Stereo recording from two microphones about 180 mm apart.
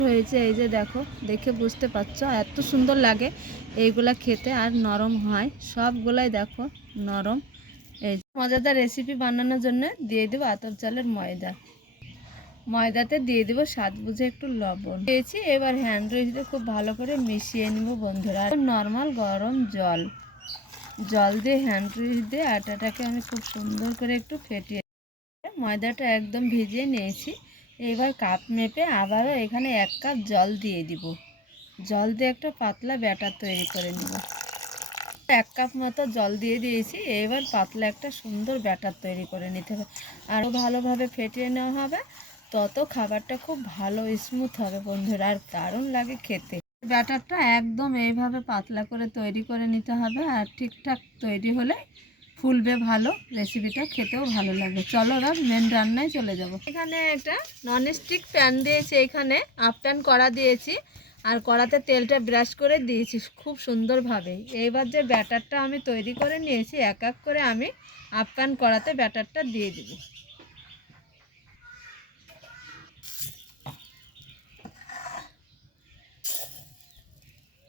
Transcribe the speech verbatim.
হয়েছে। এই যে দেখো, দেখে বুঝতে পারছো এত সুন্দর লাগে এইগুলা খেতে, আর নরম হয় সবগুলাই, দেখো নরম। এই মজাদার রেসিপি বানানোর জন্য দিয়ে দেবো আতপ চালের ময়দা, ময়দাতে দিয়ে দেবো স্বাদ বুঝে একটু লবণ দিয়েছি। এবার হ্যান্ড উইচ দিয়ে খুব ভালো করে মিশিয়ে নেব বন্ধুরা। আর নর্মাল গরম জল জল দিয়ে হ্যান্ড উইচ দিয়ে আটাটাকে আমি খুব সুন্দর করে একটু ফেটিয়ে ময়দাটা একদম ভিজিয়ে নিয়েছি। এবার কাপ মেপে আবারও এখানে এক কাপ জল দিয়ে দিব। জল দিয়ে একটা পাতলা ব্যাটার তৈরি করে নেব। এক কাপ মতো জল দিয়ে দিয়েছি। এবার পাতলা একটা সুন্দর ব্যাটার তৈরি করে নিতে হবে। আরও ভালোভাবে ফেটিয়ে নেওয়া হবে, তত খাবারটা খুব ভালো স্মুথ হবে বন্ধুরা, আর দারুণ লাগে খেতে। ব্যাটারটা একদম এইভাবে পাতলা করে তৈরি করে নিতে হবে, আর ঠিকঠাক তৈরি হলে ফুলবে ভালো, রেসিপিটা খেতেও ভালো লাগবে। চলো এবার মেন রান্নায় চলে যাব। এখানে একটা ননস্টিক প্যান দিয়েছি, এখানে আপ প্যান কড়া দিয়েছি, আর কড়াতে তেলটা ব্রাশ করে দিয়েছি খুব সুন্দরভাবে। এইবার যে ব্যাটারটা আমি তৈরি করে নিয়েছি, এক এক করে আমি আপ প্যান কড়াতে ব্যাটারটা দিয়ে দিব।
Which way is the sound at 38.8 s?
45° left (ahead or behind).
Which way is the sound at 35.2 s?
45° left (ahead or behind).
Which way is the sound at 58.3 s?
65° left (ahead or behind).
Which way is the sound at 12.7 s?
50° left (ahead or behind).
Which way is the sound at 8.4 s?
50° left (ahead or behind).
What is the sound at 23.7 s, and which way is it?
A woman's voice, 40° left (ahead or behind).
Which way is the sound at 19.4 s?
50° left (ahead or behind).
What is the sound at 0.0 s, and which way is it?
Speech, 50° right (ahead or behind).